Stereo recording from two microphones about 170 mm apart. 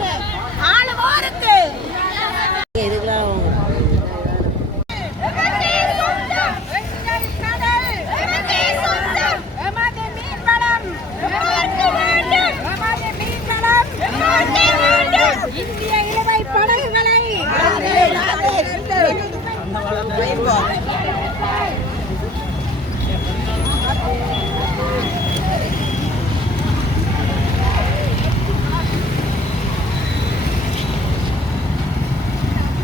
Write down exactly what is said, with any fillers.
இந்திய இழுவை படகுகளை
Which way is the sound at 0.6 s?
5° right (ahead or behind).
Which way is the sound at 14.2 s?
Centre (ahead or behind).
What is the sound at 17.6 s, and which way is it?
Chatter, 25° right (ahead or behind).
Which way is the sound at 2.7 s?
45° right (ahead or behind).